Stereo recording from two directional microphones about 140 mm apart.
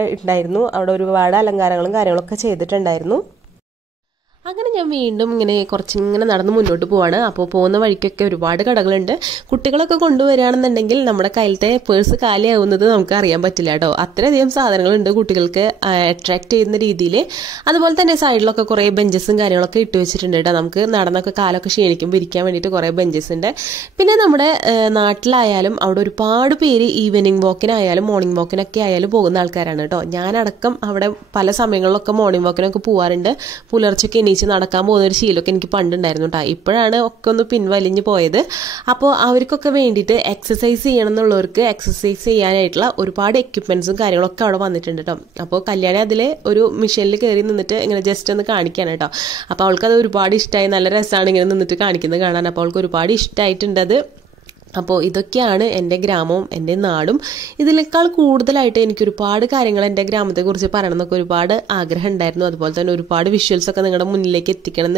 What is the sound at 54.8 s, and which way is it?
Speech, 20° right (ahead or behind).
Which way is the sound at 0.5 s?
5° right (ahead or behind).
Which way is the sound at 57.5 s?
25° right (ahead or behind).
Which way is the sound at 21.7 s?
30° right (ahead or behind).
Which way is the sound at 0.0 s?
15° right (ahead or behind).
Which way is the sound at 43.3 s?
35° right (ahead or behind).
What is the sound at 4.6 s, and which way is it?
Speech, 40° right (ahead or behind).